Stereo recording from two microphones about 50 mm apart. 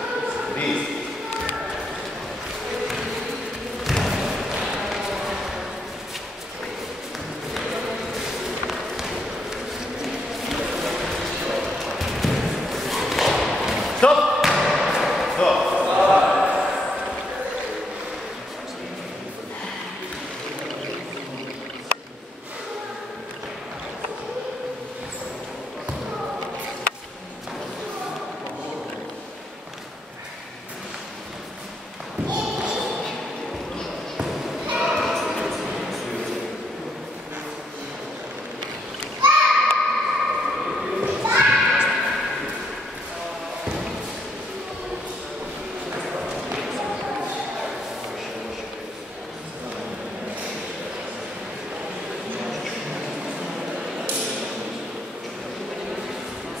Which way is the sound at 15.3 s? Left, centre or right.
Centre.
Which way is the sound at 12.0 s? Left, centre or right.
Centre.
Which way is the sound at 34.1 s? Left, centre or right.
Centre.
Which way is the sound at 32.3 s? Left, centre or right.
Centre.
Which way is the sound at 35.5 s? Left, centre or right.
Centre.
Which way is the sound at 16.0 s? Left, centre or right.
Centre.